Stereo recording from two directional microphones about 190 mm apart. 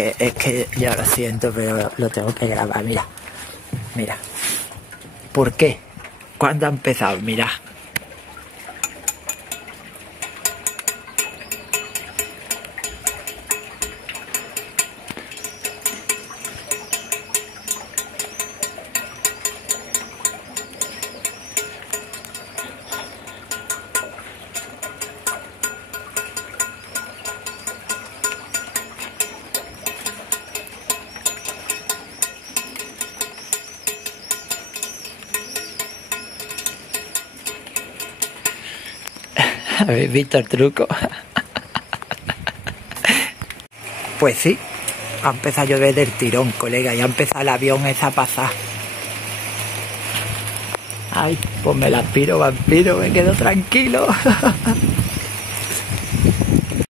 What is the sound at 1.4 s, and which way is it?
Speech, 20° left (ahead or behind).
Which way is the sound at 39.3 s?
Centre (ahead or behind).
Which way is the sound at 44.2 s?
5° left (ahead or behind).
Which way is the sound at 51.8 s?
25° left (ahead or behind).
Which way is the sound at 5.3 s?
5° left (ahead or behind).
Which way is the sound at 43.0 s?
Centre (ahead or behind).